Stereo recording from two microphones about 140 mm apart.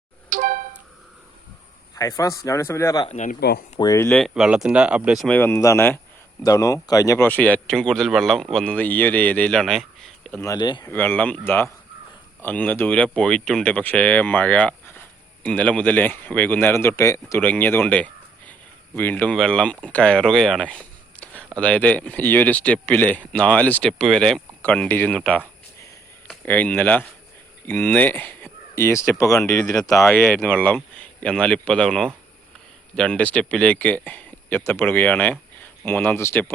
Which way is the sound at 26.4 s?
10° left (ahead or behind).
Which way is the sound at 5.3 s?
15° left (ahead or behind).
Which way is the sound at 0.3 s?
65° right (ahead or behind).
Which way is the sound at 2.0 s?
25° left (ahead or behind).